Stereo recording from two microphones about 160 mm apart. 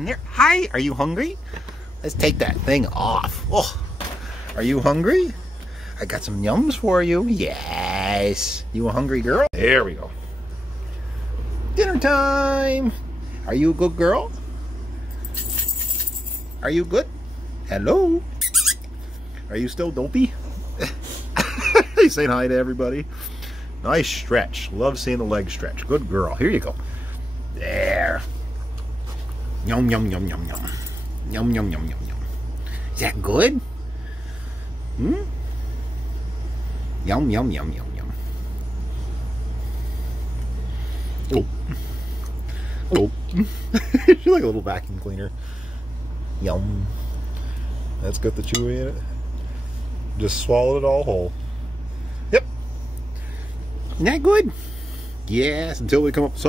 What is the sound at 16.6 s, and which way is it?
Speech, centre (ahead or behind).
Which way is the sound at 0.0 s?
5° left (ahead or behind).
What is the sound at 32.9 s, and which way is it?
A man's voice, 10° right (ahead or behind).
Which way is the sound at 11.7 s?
5° right (ahead or behind).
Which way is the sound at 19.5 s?
5° right (ahead or behind).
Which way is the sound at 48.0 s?
10° right (ahead or behind).